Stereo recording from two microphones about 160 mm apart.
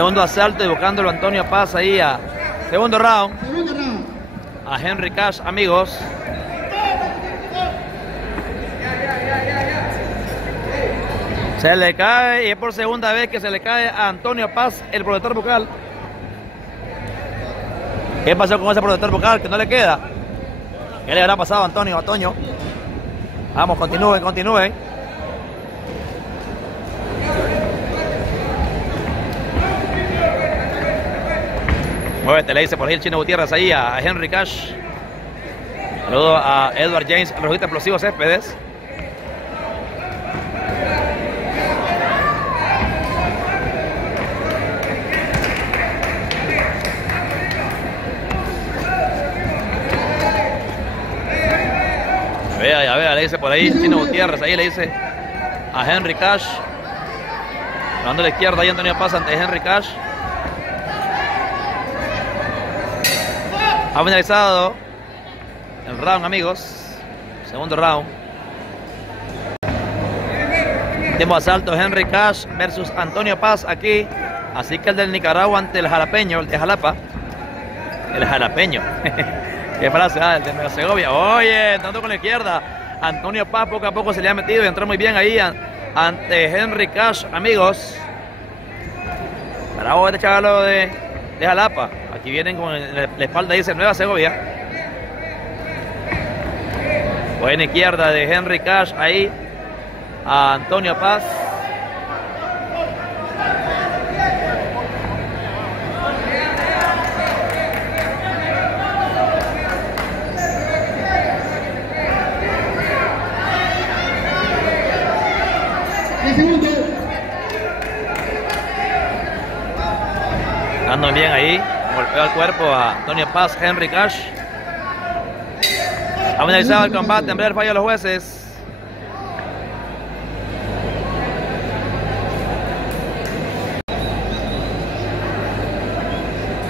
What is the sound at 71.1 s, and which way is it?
A man's voice, centre (ahead or behind).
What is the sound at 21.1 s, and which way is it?
A man's voice, 5° left (ahead or behind).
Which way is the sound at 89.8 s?
10° right (ahead or behind).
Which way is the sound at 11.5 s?
20° right (ahead or behind).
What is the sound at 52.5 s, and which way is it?
A man's voice, centre (ahead or behind).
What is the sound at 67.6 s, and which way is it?
Speech, 5° left (ahead or behind).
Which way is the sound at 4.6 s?
Centre (ahead or behind).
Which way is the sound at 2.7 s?
10° right (ahead or behind).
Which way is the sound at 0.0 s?
5° left (ahead or behind).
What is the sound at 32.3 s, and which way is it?
A man's voice, centre (ahead or behind).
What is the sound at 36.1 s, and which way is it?
A man's voice, 5° left (ahead or behind).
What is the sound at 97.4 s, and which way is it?
A man's voice, centre (ahead or behind).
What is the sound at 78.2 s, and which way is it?
A man's voice, 5° right (ahead or behind).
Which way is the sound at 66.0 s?
Centre (ahead or behind).